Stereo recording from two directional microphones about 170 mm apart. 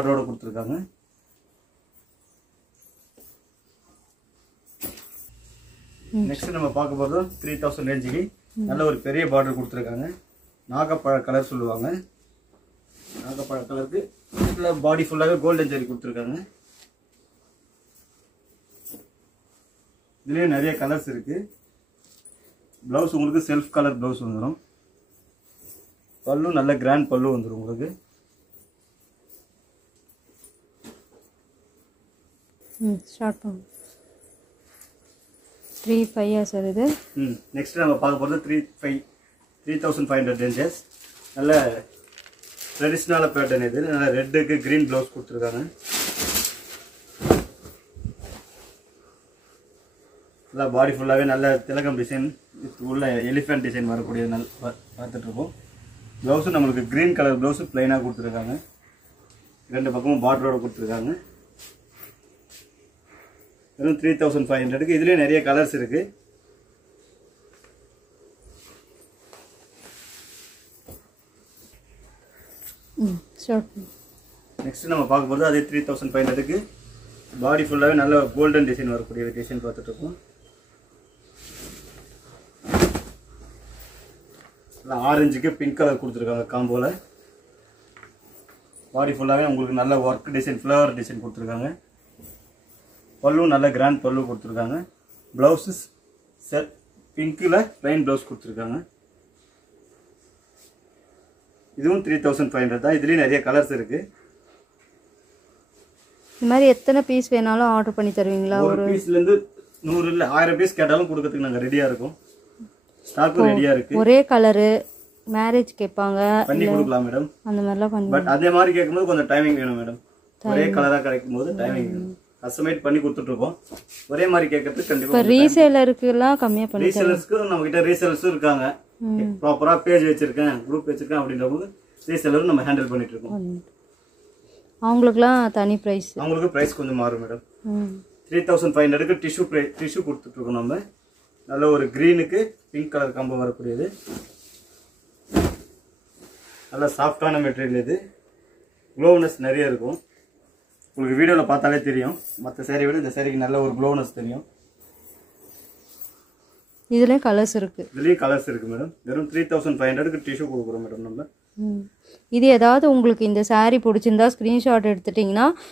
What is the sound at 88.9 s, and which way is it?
Speech, 30° right (ahead or behind).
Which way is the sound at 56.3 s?
5° left (ahead or behind).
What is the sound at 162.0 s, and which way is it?
Speech, centre (ahead or behind).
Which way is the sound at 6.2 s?
5° right (ahead or behind).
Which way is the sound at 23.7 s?
5° left (ahead or behind).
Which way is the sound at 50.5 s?
5° right (ahead or behind).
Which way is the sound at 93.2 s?
10° left (ahead or behind).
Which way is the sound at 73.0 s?
Centre (ahead or behind).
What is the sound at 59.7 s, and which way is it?
Speech, 10° right (ahead or behind).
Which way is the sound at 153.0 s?
25° right (ahead or behind).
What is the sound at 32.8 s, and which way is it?
Speech, centre (ahead or behind).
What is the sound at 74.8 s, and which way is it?
Speech, centre (ahead or behind).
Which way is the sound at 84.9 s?
Centre (ahead or behind).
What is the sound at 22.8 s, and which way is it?
Speech, 5° left (ahead or behind).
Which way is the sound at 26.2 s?
5° left (ahead or behind).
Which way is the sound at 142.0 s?
5° right (ahead or behind).